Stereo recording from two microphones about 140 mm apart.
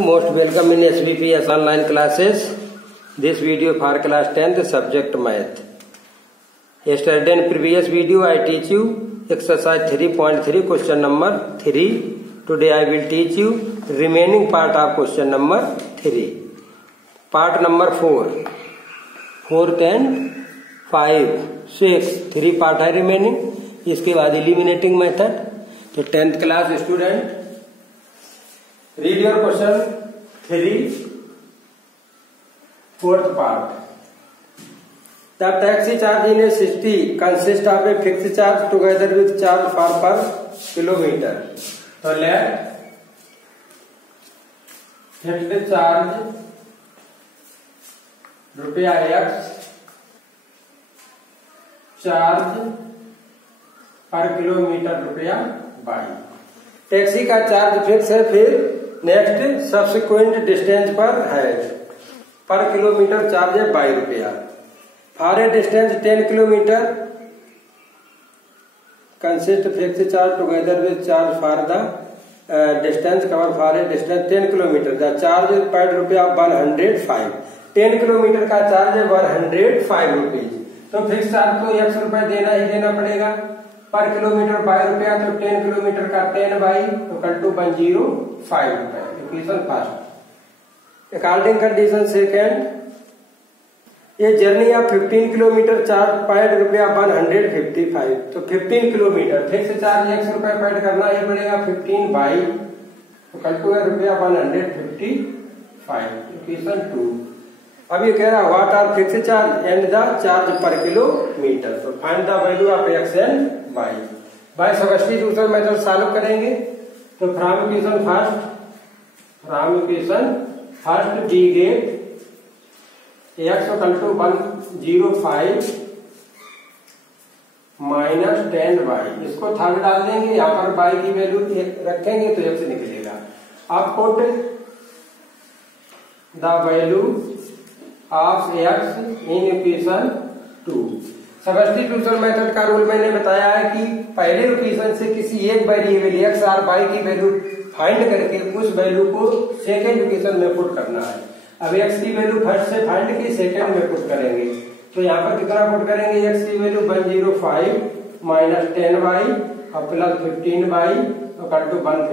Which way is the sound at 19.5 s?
45° right (ahead or behind).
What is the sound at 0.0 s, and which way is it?
A man's voice, 35° right (ahead or behind).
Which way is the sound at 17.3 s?
35° right (ahead or behind).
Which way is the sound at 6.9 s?
35° right (ahead or behind).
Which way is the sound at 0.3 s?
25° right (ahead or behind).